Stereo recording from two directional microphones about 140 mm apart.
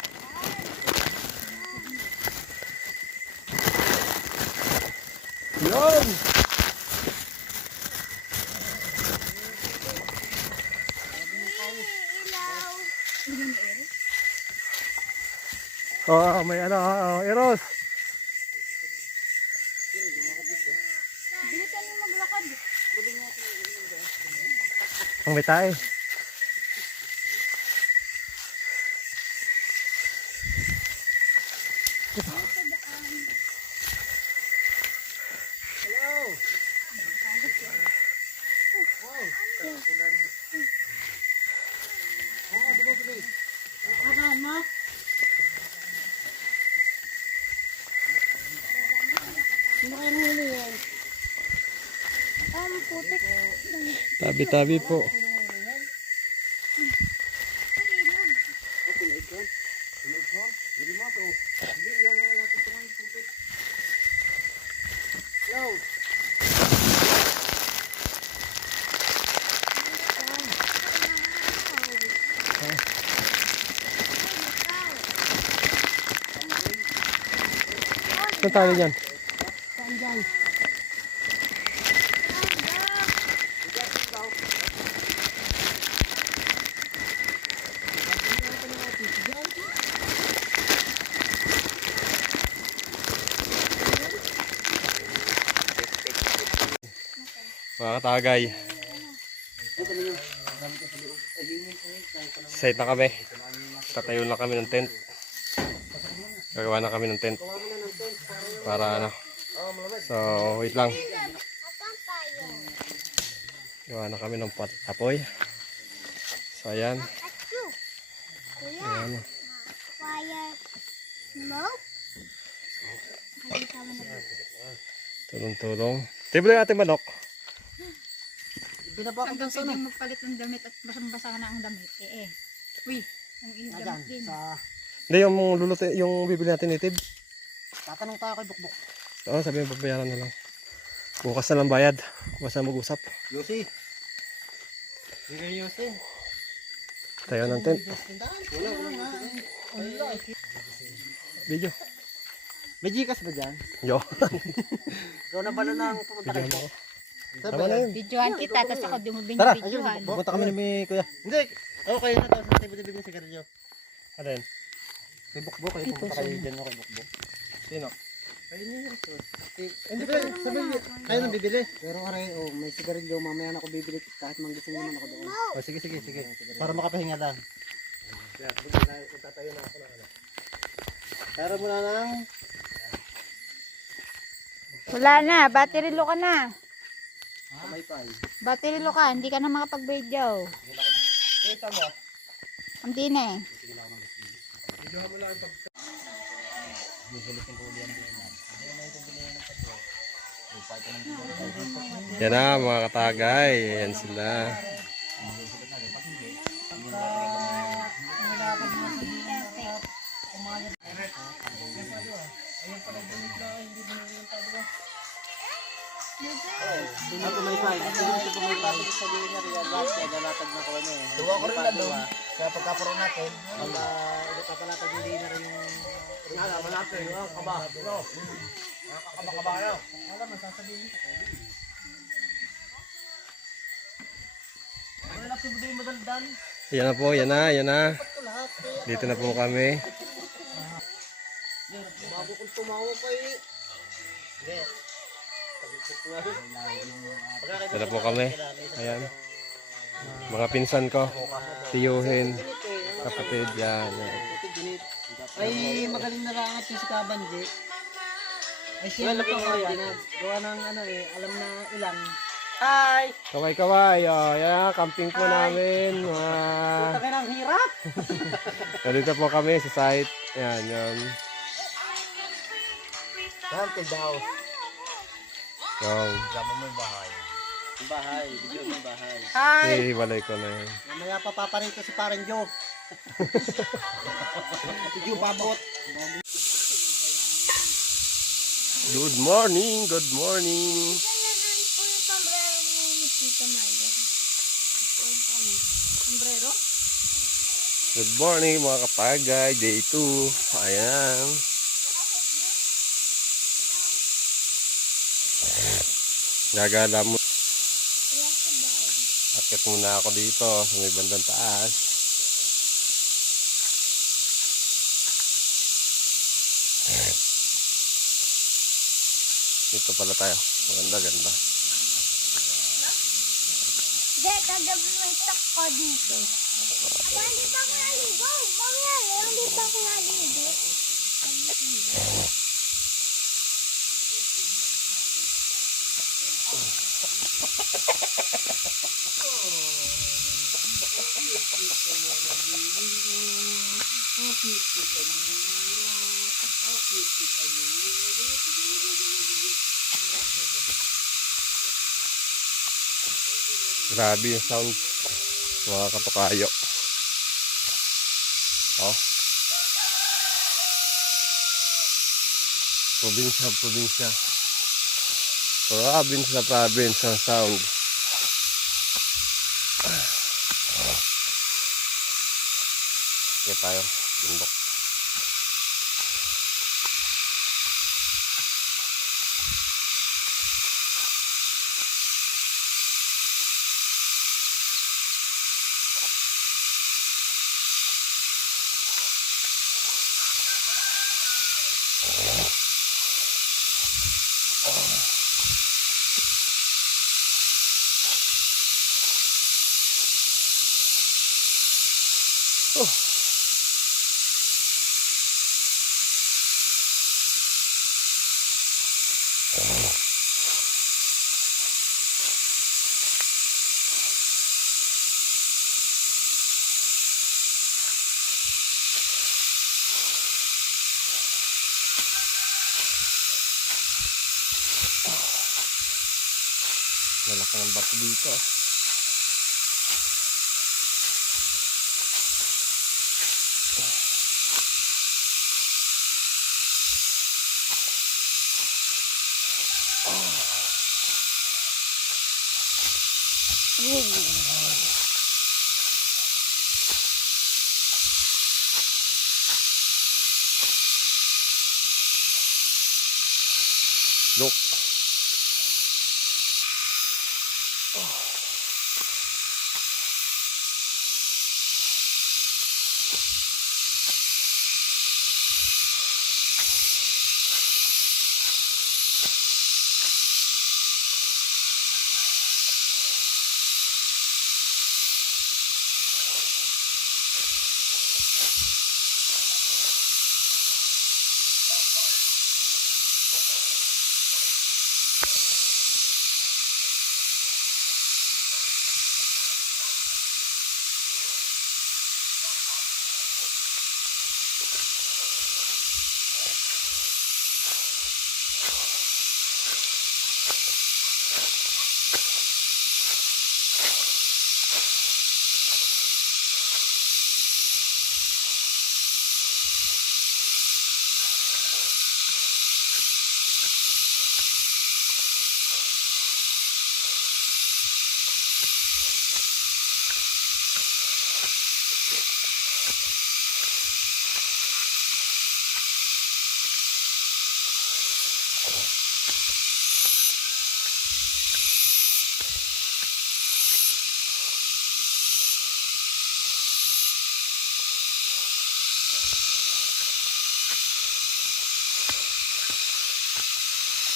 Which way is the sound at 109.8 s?
20° left (ahead or behind).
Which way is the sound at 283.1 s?
25° left (ahead or behind).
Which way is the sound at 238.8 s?
20° right (ahead or behind).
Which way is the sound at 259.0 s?
10° right (ahead or behind).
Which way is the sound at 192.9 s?
40° left (ahead or behind).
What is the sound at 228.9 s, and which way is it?
Speech, 40° left (ahead or behind).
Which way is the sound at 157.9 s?
40° right (ahead or behind).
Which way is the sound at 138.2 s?
20° right (ahead or behind).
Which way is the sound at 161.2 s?
30° left (ahead or behind).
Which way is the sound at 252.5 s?
5° left (ahead or behind).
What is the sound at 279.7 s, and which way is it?
Speech, 20° left (ahead or behind).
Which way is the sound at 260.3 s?
10° left (ahead or behind).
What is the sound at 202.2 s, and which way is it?
Speech, 15° right (ahead or behind).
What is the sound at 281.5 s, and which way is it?
Speech, 30° right (ahead or behind).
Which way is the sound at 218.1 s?
5° right (ahead or behind).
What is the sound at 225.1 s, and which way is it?
A child's voice, 55° left (ahead or behind).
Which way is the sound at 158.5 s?
55° right (ahead or behind).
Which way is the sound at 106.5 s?
Centre (ahead or behind).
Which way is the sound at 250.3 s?
10° left (ahead or behind).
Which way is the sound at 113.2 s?
15° right (ahead or behind).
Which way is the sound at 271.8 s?
40° right (ahead or behind).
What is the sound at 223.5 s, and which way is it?
Music, 10° left (ahead or behind).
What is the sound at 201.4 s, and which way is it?
Music, 25° right (ahead or behind).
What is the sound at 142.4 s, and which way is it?
Speech, 25° right (ahead or behind).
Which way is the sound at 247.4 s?
40° right (ahead or behind).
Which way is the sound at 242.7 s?
70° right (ahead or behind).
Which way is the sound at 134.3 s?
20° right (ahead or behind).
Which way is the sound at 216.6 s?
10° right (ahead or behind).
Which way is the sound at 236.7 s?
10° right (ahead or behind).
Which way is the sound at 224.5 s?
35° left (ahead or behind).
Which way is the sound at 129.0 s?
25° right (ahead or behind).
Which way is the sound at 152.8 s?
45° right (ahead or behind).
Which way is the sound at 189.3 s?
30° left (ahead or behind).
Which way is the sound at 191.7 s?
55° left (ahead or behind).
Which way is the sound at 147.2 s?
10° right (ahead or behind).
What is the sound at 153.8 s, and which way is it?
Speech, 20° left (ahead or behind).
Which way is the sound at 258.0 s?
30° right (ahead or behind).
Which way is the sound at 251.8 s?
35° left (ahead or behind).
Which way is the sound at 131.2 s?
50° left (ahead or behind).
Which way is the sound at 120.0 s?
10° right (ahead or behind).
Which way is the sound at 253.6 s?
30° left (ahead or behind).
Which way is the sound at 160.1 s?
25° left (ahead or behind).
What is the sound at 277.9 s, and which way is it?
Speech, 30° right (ahead or behind).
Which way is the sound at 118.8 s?
10° right (ahead or behind).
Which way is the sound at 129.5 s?
35° right (ahead or behind).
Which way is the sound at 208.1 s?
35° right (ahead or behind).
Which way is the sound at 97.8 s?
5° left (ahead or behind).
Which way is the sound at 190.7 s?
55° left (ahead or behind).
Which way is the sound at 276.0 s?
20° right (ahead or behind).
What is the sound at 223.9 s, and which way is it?
Music, 20° left (ahead or behind).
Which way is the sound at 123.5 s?
55° left (ahead or behind).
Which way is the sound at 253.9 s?
10° right (ahead or behind).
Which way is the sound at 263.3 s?
35° left (ahead or behind).